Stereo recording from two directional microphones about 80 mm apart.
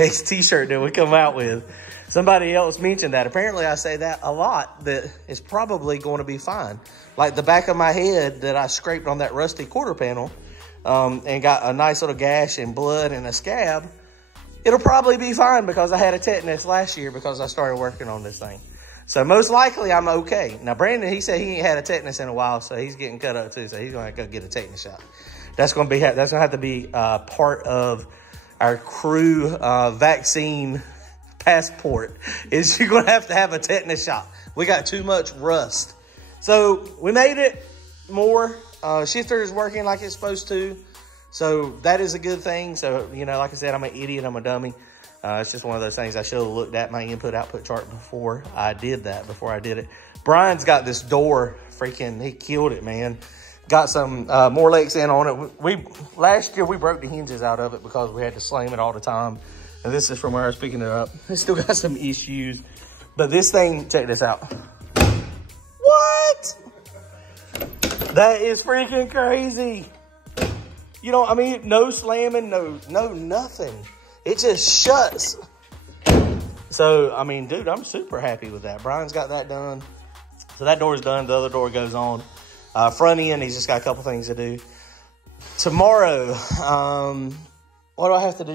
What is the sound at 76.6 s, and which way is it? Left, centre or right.
Speech, left.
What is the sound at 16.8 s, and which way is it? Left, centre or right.
Speech, left.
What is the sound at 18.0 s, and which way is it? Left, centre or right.
A man's voice, left.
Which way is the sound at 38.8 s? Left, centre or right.
Left.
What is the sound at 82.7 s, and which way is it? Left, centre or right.
A man's voice, left.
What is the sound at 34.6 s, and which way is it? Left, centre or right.
A man's voice, left.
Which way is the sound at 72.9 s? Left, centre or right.
Left.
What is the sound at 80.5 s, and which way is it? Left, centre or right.
Speech, centre.